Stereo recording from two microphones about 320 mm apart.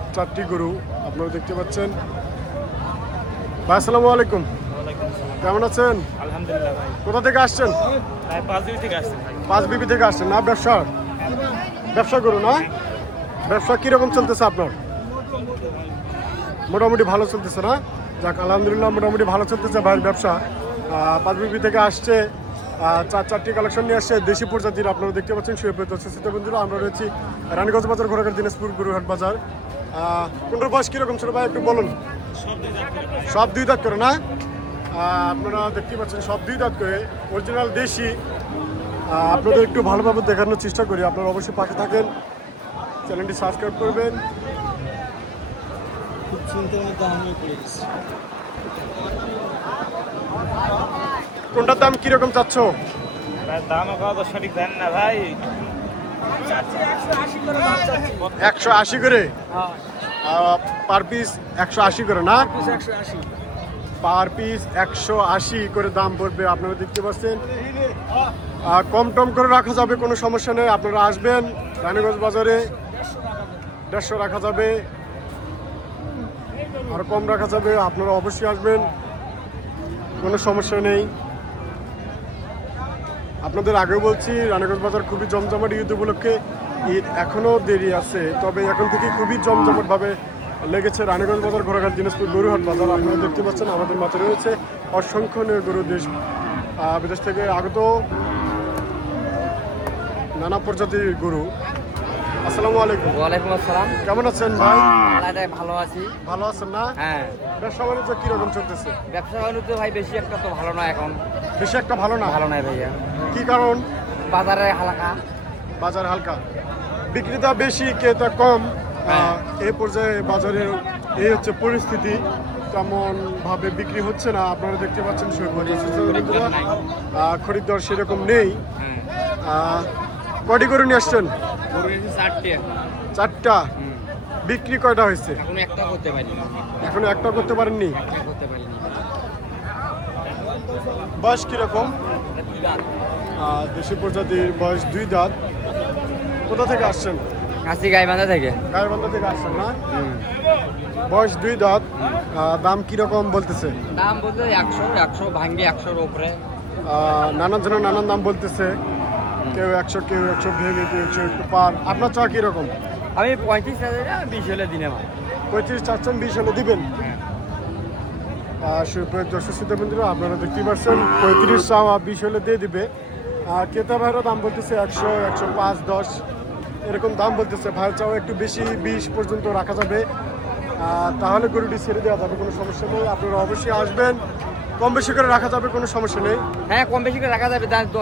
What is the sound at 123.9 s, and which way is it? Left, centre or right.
Speech, centre.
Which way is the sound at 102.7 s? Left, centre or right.
Centre.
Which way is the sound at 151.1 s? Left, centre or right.
Centre.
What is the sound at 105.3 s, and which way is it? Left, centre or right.
Speech, centre.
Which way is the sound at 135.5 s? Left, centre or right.
Left.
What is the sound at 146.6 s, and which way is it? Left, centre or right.
Speech, centre.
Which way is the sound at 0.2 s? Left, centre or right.
Centre.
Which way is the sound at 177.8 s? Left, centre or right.
Centre.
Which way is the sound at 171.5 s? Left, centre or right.
Centre.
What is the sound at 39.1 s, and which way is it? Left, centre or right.
Speech, centre.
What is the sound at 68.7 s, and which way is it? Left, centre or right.
Speech, centre.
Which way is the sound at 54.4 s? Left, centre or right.
Centre.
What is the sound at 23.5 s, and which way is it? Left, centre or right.
Speech, centre.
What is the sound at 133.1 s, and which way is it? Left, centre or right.
Speech, centre.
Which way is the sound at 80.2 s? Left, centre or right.
Centre.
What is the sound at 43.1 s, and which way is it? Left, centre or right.
Speech, centre.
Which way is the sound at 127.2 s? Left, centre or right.
Centre.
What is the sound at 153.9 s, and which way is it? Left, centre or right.
Speech, centre.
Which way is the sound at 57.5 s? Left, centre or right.
Centre.